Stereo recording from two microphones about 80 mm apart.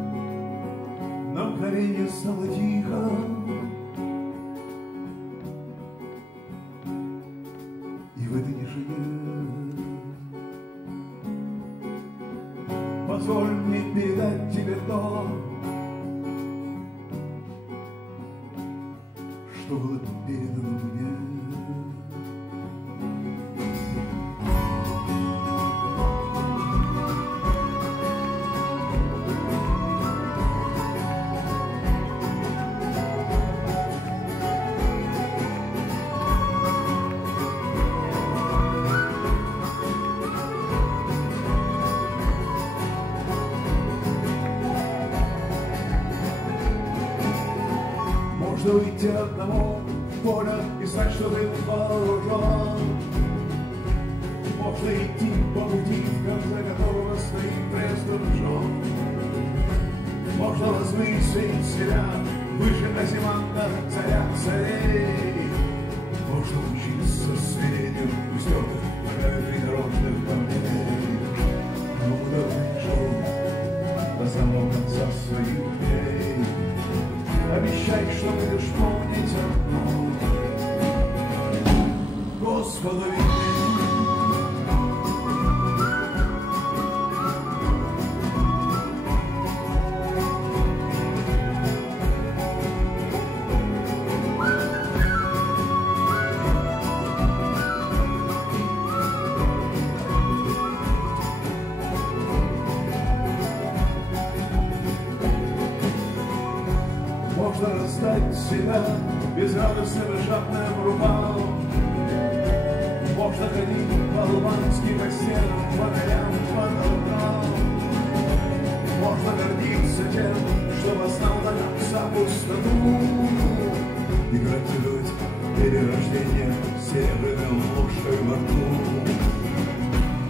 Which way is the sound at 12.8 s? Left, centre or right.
Left.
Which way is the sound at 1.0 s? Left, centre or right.
Left.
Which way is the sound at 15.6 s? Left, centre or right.
Left.